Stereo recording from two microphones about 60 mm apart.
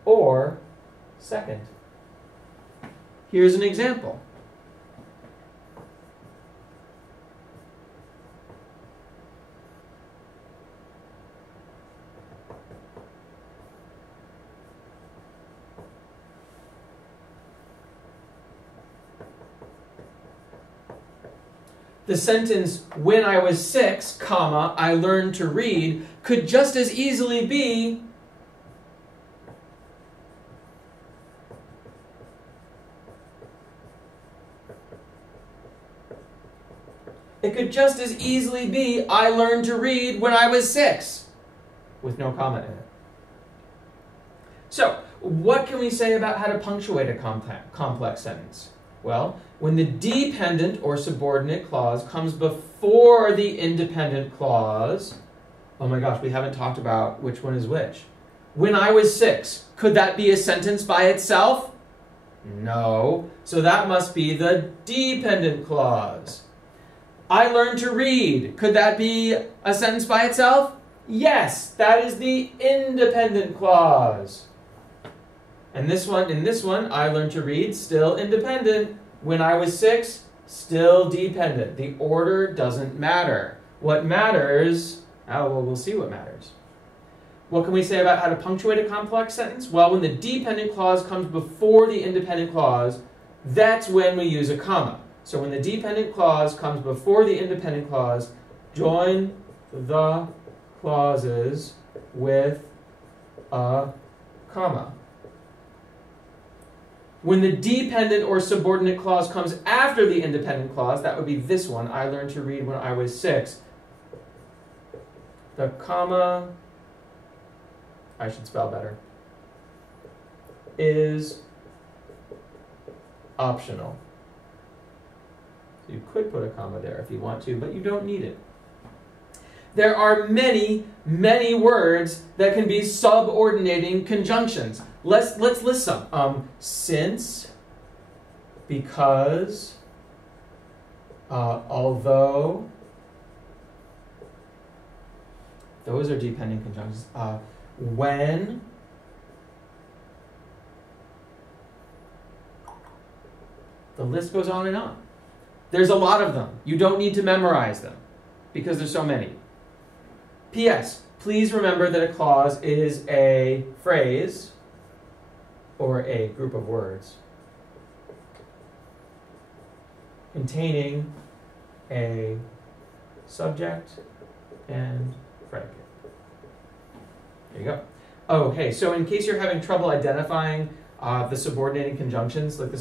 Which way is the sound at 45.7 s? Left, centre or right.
Centre.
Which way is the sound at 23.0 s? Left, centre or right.
Centre.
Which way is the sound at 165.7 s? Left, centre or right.
Centre.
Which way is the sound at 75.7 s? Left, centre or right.
Centre.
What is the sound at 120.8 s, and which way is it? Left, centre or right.
A man's voice, centre.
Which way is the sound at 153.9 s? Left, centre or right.
Centre.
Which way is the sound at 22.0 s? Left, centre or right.
Centre.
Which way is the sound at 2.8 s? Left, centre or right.
Centre.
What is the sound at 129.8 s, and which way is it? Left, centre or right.
A man's voice, centre.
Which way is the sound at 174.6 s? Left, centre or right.
Centre.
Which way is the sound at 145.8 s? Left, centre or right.
Centre.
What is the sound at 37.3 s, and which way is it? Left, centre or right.
Speech, centre.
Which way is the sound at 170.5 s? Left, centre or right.
Centre.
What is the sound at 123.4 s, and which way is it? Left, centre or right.
A man's voice, centre.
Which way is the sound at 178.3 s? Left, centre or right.
Centre.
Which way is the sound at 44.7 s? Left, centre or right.
Centre.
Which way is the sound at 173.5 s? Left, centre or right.
Centre.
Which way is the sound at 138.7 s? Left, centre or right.
Centre.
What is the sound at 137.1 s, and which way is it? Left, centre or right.
Speech, centre.